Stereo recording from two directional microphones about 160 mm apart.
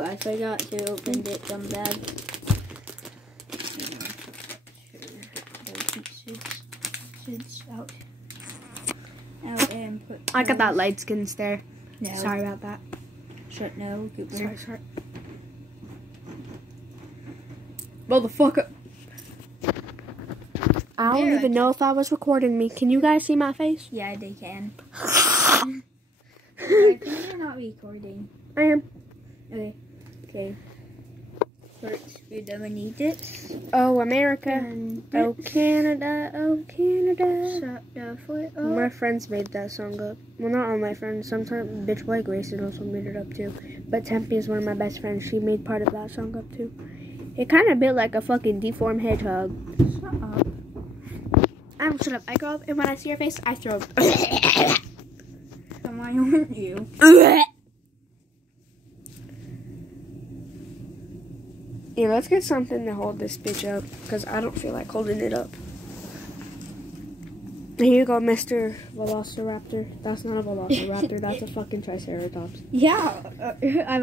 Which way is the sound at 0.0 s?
5° right (ahead or behind).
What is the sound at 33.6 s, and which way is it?
A woman's voice, 5° left (ahead or behind).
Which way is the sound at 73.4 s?
15° right (ahead or behind).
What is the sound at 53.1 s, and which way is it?
Speech, 30° left (ahead or behind).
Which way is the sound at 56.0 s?
10° right (ahead or behind).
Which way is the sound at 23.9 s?
15° right (ahead or behind).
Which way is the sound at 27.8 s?
50° right (ahead or behind).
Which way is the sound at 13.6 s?
40° right (ahead or behind).